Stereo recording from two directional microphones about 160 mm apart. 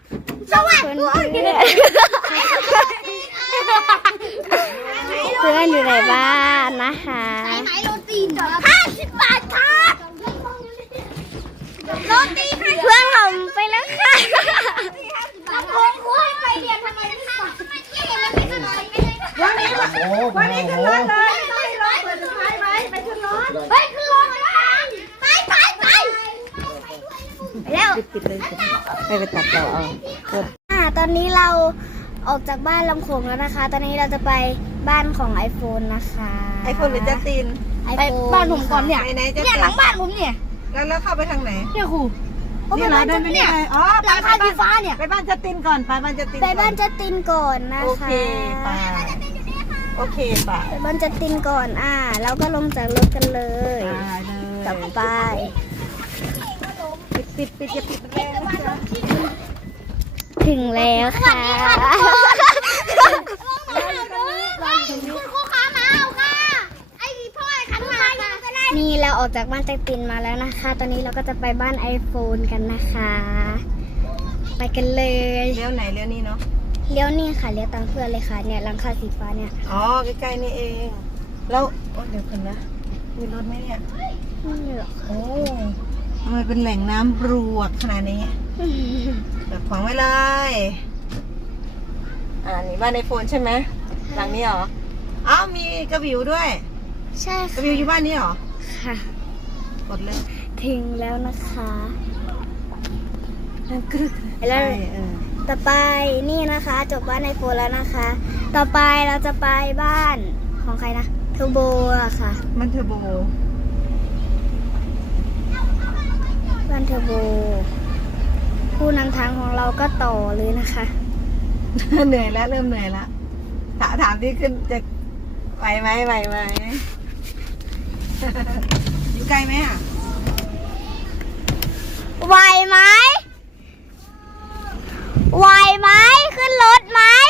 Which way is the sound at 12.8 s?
Centre (ahead or behind).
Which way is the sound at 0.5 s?
5° right (ahead or behind).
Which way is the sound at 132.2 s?
15° left (ahead or behind).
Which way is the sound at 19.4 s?
5° left (ahead or behind).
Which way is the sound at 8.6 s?
Centre (ahead or behind).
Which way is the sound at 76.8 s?
Centre (ahead or behind).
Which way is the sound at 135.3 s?
5° left (ahead or behind).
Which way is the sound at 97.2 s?
Centre (ahead or behind).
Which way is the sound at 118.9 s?
15° left (ahead or behind).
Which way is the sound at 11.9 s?
10° right (ahead or behind).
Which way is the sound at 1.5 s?
Centre (ahead or behind).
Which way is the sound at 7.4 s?
25° right (ahead or behind).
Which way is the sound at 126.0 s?
5° left (ahead or behind).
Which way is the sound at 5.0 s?
Centre (ahead or behind).